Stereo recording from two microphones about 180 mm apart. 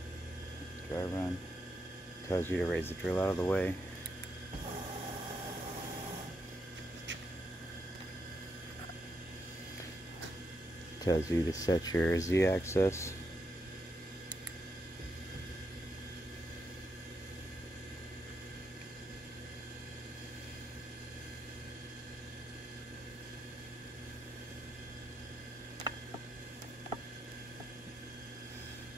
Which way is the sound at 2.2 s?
15° left (ahead or behind).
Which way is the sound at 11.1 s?
20° left (ahead or behind).